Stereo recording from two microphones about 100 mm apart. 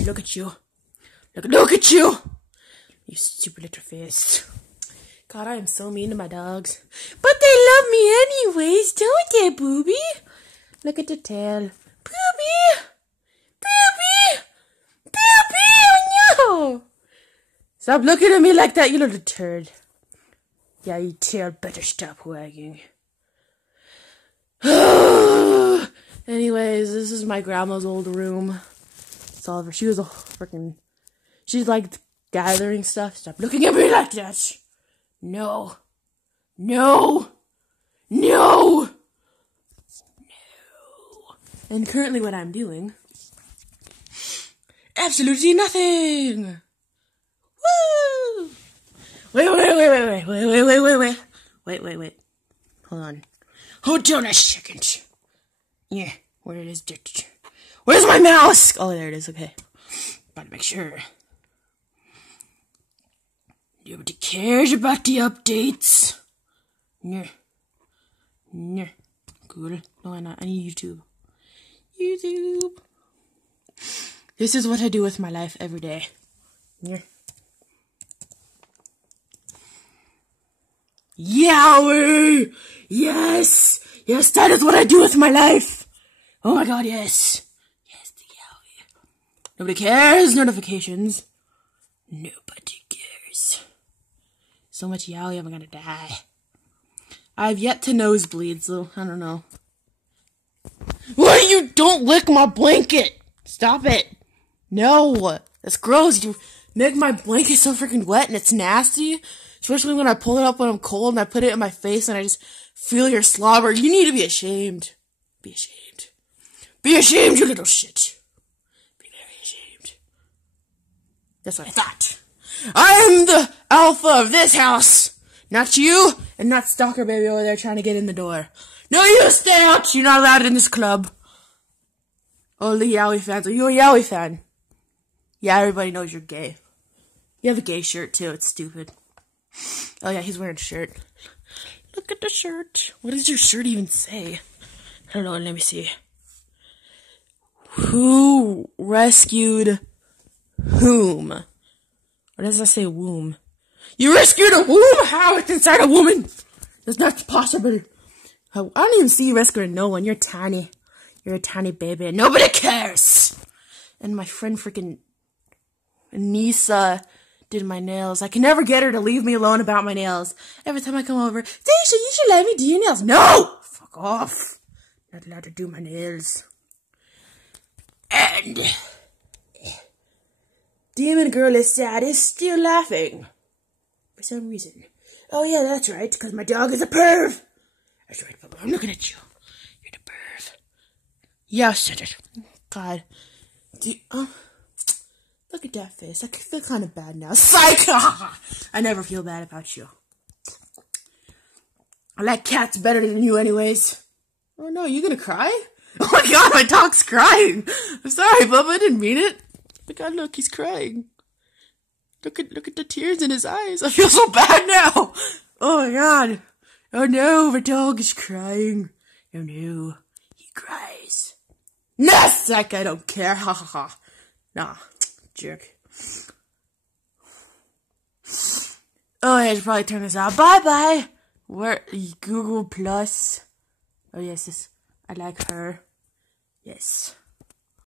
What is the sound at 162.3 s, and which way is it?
Speech, centre (ahead or behind).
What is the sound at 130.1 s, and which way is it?
Speech, 20° right (ahead or behind).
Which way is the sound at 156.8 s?
55° left (ahead or behind).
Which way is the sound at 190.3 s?
Centre (ahead or behind).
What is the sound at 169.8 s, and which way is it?
Speech, centre (ahead or behind).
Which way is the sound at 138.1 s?
15° right (ahead or behind).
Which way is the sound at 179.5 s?
30° right (ahead or behind).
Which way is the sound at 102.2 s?
85° right.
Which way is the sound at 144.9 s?
5° left (ahead or behind).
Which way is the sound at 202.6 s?
40° left (ahead or behind).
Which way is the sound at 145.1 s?
20° left (ahead or behind).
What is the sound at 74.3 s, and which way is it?
Speech, centre (ahead or behind).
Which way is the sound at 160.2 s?
30° left (ahead or behind).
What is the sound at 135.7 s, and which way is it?
Speech, 20° left (ahead or behind).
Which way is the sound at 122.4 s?
Centre (ahead or behind).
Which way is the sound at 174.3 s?
25° right (ahead or behind).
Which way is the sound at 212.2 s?
Centre (ahead or behind).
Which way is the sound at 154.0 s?
Centre (ahead or behind).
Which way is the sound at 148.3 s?
20° left (ahead or behind).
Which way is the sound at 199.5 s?
20° left (ahead or behind).